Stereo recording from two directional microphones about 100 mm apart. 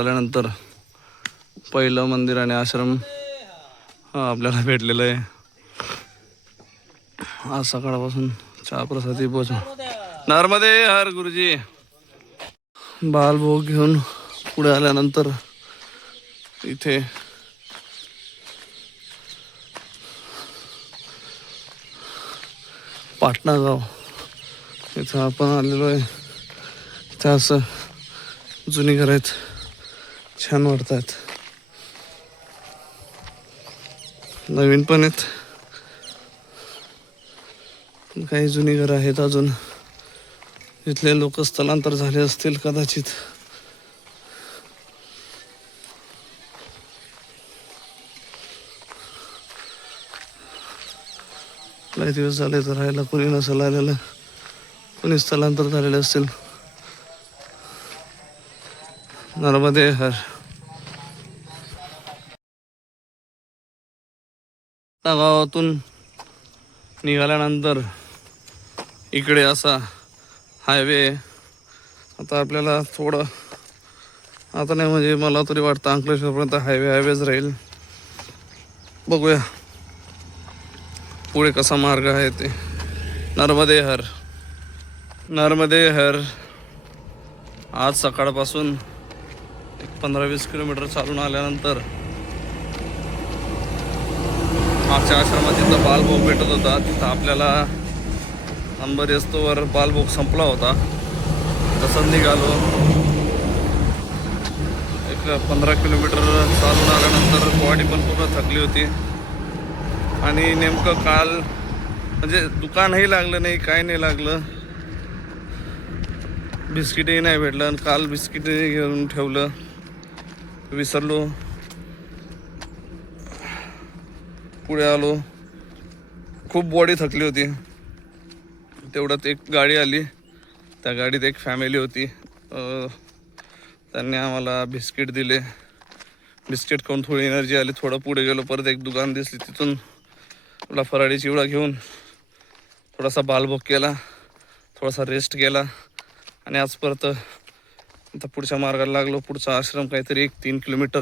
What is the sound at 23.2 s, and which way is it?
Speech, 10° right (ahead or behind).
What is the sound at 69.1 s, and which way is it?
Speech, 5° left (ahead or behind).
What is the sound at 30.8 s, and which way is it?
Speech, 40° left (ahead or behind).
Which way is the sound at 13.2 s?
10° left (ahead or behind).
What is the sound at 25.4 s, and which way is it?
Speech, 45° left (ahead or behind).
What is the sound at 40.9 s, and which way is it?
Speech, 70° left (ahead or behind).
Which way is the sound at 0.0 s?
15° right (ahead or behind).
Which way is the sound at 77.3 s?
30° left (ahead or behind).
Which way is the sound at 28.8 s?
5° left (ahead or behind).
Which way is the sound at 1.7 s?
30° left (ahead or behind).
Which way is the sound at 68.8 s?
20° right (ahead or behind).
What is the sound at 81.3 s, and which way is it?
Speech, 25° left (ahead or behind).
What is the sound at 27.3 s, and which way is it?
Speech, 45° left (ahead or behind).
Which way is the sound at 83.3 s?
25° left (ahead or behind).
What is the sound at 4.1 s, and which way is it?
A man's voice, 10° left (ahead or behind).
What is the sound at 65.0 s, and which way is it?
Speech, 5° right (ahead or behind).